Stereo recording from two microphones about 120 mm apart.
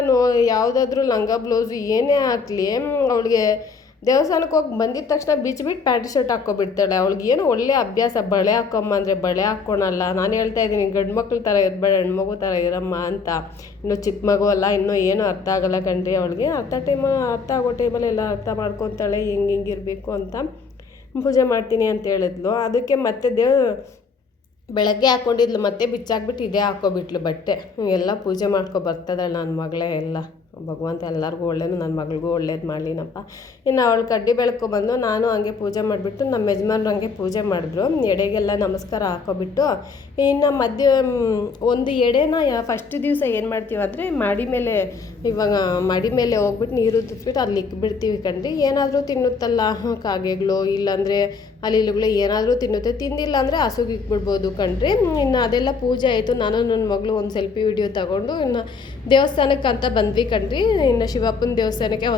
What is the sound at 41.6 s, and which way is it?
A woman's voice, 40° left (ahead or behind).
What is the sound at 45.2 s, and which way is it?
A woman's voice, 30° left (ahead or behind).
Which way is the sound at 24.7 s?
35° left (ahead or behind).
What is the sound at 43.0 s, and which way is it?
A woman's voice, 15° left (ahead or behind).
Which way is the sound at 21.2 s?
25° left (ahead or behind).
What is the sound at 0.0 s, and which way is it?
A woman's voice, 30° left (ahead or behind).